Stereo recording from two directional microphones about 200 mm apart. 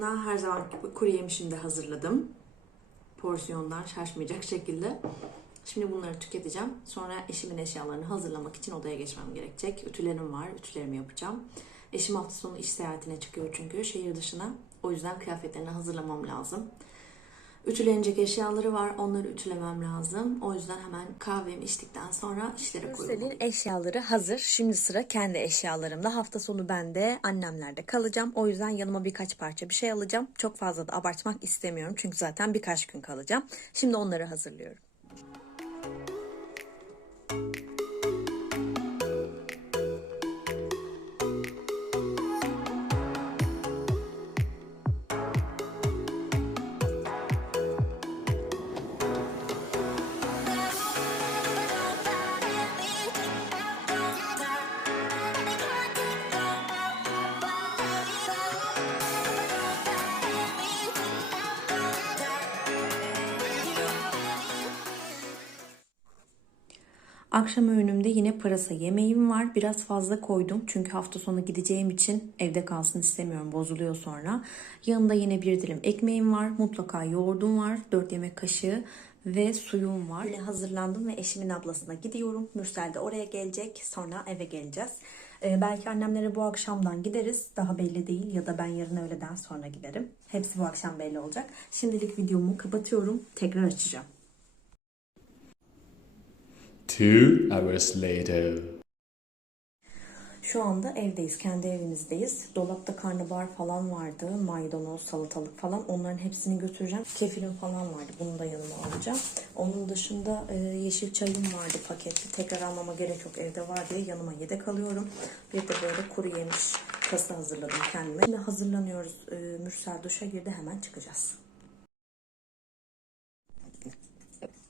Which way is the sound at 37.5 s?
Centre (ahead or behind).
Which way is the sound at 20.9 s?
Centre (ahead or behind).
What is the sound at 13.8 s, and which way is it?
Speech, centre (ahead or behind).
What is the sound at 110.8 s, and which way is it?
A woman's voice, 20° left (ahead or behind).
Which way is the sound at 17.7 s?
Centre (ahead or behind).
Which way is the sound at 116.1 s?
15° left (ahead or behind).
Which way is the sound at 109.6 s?
15° left (ahead or behind).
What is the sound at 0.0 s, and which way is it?
Speech, centre (ahead or behind).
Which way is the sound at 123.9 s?
15° left (ahead or behind).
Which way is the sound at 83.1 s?
5° left (ahead or behind).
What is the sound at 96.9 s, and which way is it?
Speech, 15° left (ahead or behind).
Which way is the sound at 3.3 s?
5° left (ahead or behind).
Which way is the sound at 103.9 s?
10° left (ahead or behind).